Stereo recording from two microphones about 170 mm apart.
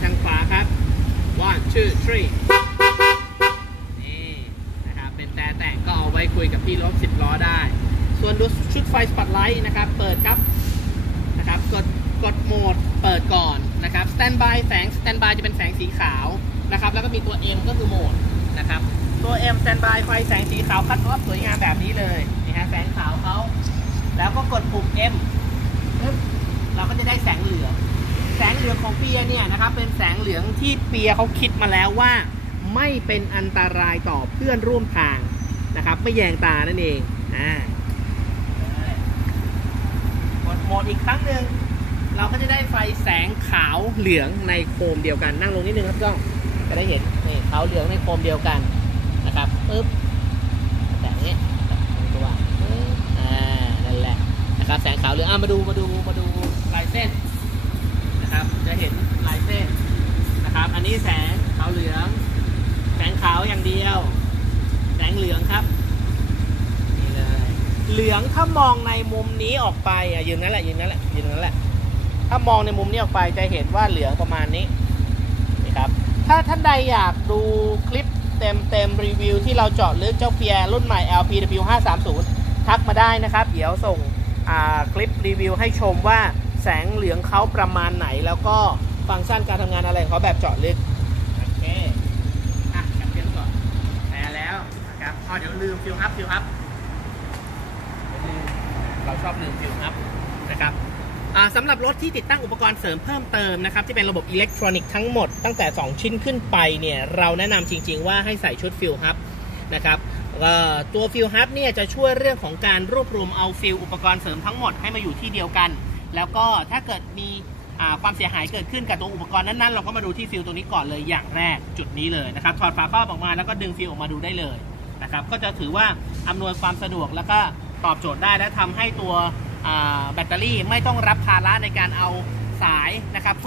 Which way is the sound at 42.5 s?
35° right (ahead or behind).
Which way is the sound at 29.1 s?
25° right (ahead or behind).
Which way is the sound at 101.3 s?
85° left.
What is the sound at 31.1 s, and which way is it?
Speech, 65° right (ahead or behind).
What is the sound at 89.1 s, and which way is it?
Speech, 30° right (ahead or behind).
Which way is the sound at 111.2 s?
65° left (ahead or behind).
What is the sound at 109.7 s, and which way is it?
Speech, 60° left (ahead or behind).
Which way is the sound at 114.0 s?
55° left (ahead or behind).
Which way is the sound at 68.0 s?
20° right (ahead or behind).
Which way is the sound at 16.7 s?
45° left (ahead or behind).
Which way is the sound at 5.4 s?
85° left.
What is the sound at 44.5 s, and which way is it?
Speech, 60° right (ahead or behind).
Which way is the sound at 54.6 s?
35° right (ahead or behind).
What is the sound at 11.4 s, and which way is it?
Vehicle, 65° left (ahead or behind).